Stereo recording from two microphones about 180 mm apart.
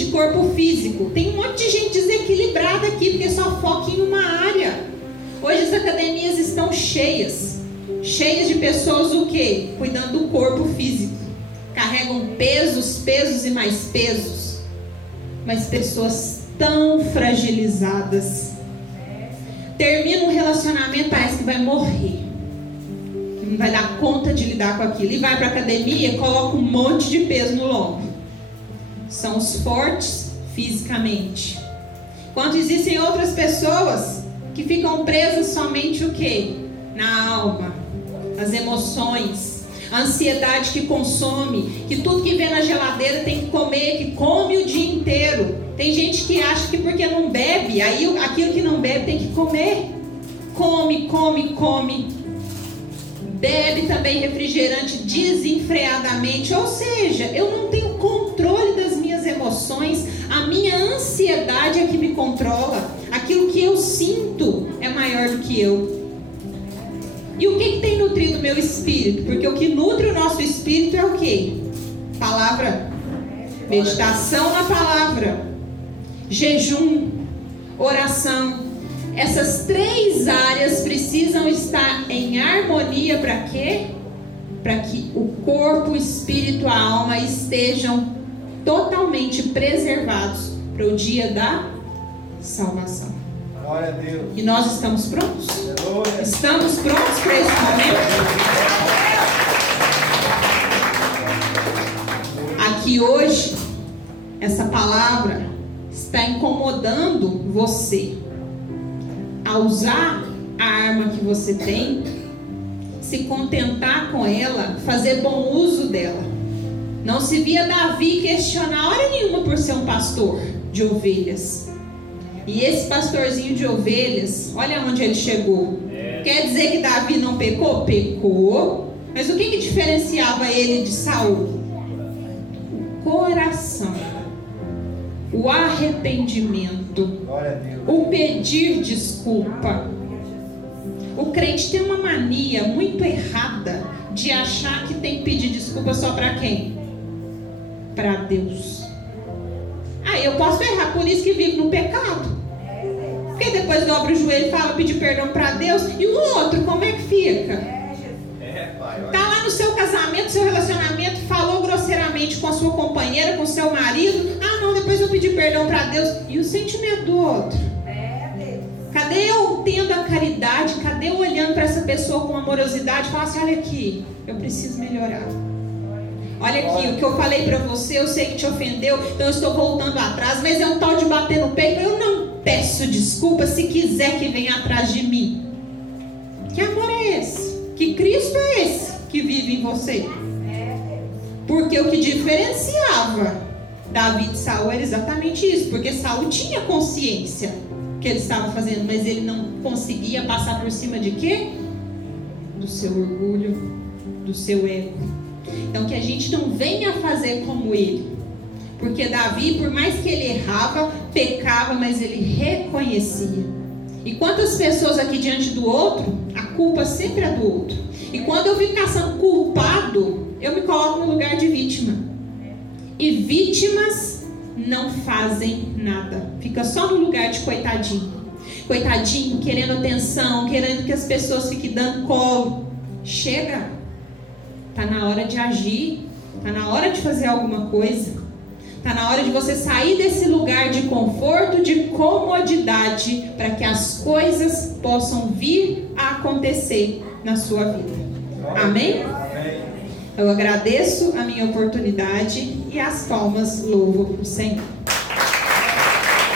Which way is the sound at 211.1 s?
45° left (ahead or behind).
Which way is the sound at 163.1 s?
45° left (ahead or behind).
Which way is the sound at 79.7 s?
45° left (ahead or behind).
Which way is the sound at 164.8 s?
45° left (ahead or behind).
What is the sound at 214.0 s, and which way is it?
A woman's voice, 45° left (ahead or behind).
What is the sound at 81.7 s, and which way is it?
A woman's voice, 45° left (ahead or behind).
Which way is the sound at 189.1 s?
45° left (ahead or behind).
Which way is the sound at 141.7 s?
45° left (ahead or behind).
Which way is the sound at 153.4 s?
45° left (ahead or behind).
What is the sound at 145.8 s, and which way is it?
A woman's voice, 40° left (ahead or behind).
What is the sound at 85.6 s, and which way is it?
A woman's voice, 45° left (ahead or behind).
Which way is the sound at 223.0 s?
45° left (ahead or behind).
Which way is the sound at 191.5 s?
45° left (ahead or behind).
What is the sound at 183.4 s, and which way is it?
A woman's voice, 45° left (ahead or behind).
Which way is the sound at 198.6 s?
45° left (ahead or behind).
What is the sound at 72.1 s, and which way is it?
A woman's voice, 40° left (ahead or behind).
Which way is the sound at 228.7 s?
40° left (ahead or behind).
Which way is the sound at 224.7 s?
45° left (ahead or behind).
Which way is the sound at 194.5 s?
45° left (ahead or behind).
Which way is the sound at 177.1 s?
45° left (ahead or behind).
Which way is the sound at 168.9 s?
40° left (ahead or behind).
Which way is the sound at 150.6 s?
45° left (ahead or behind).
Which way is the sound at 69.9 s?
45° left (ahead or behind).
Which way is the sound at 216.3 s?
45° left (ahead or behind).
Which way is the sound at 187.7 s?
45° left (ahead or behind).